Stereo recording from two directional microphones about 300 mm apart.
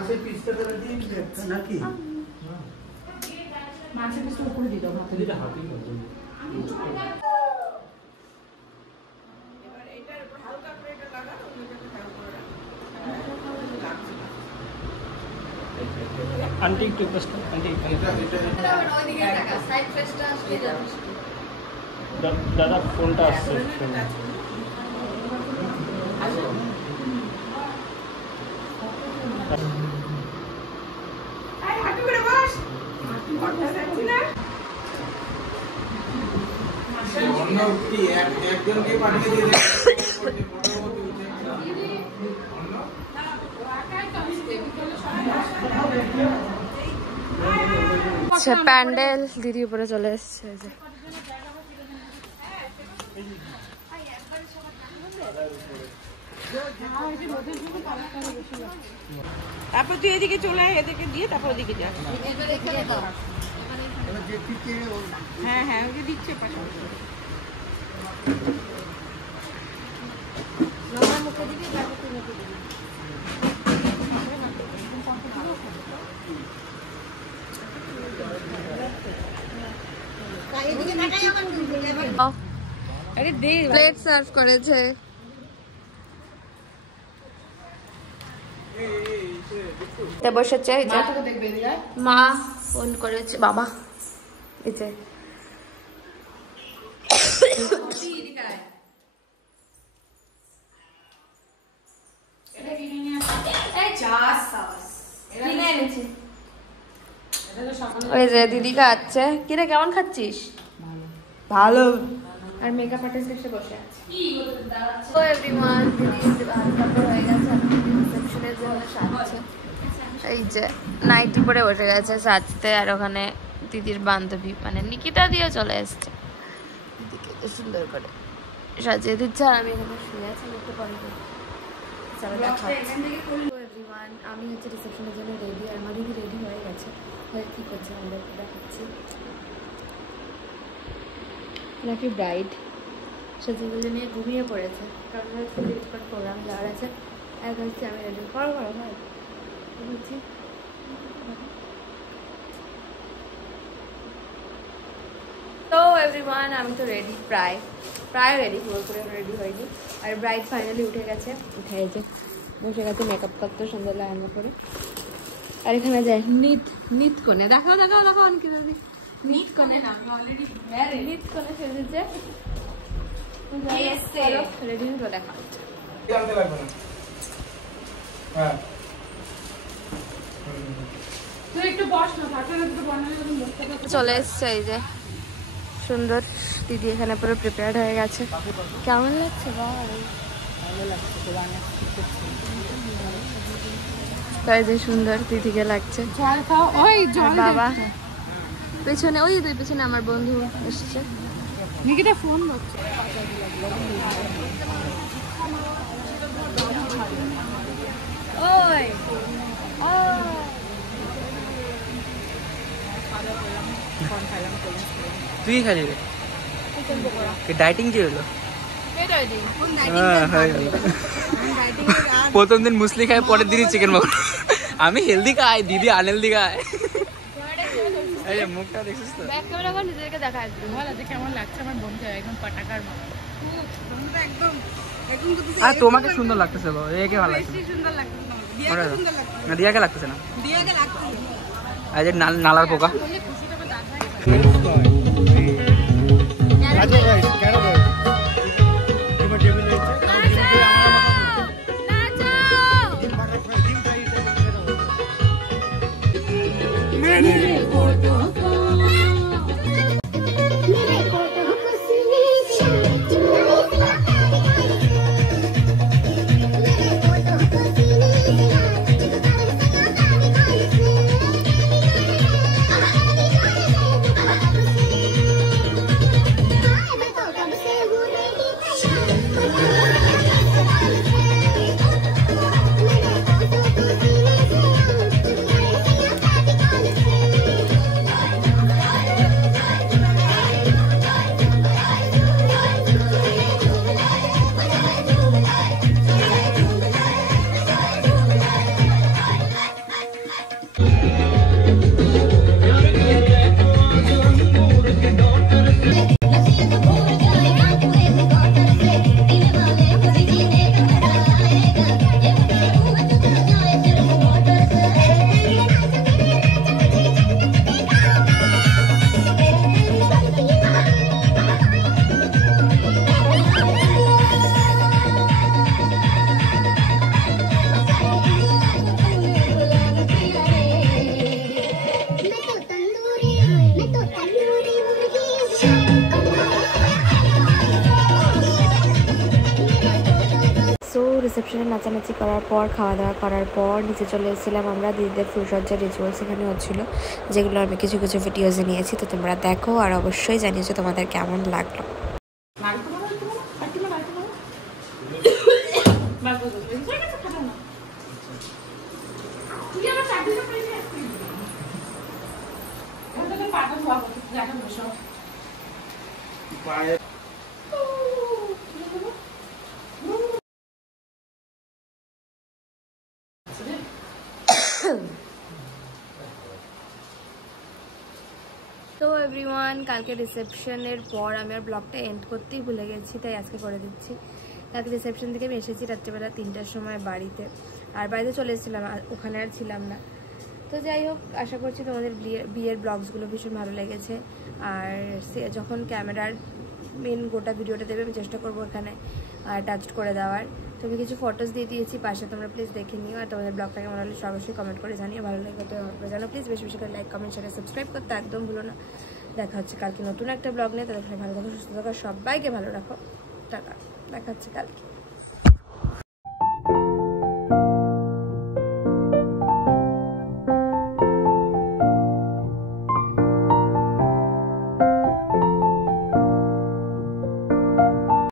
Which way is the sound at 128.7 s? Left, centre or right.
Centre.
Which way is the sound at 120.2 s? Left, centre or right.
Centre.